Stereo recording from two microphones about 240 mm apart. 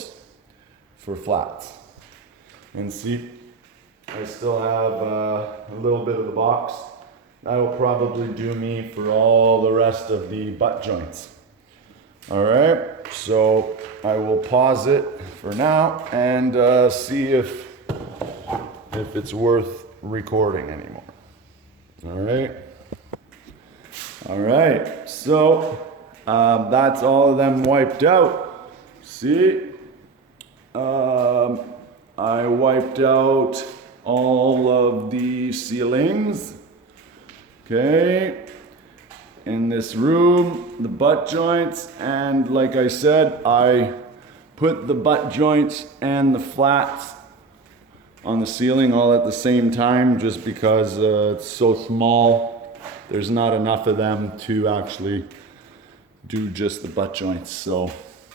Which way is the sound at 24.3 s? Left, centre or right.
Centre.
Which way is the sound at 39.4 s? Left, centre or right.
Centre.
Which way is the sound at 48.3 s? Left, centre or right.
Centre.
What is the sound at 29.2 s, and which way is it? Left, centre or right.
Mantra, right.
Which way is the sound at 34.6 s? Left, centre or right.
Right.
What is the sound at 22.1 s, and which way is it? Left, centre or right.
Speech, centre.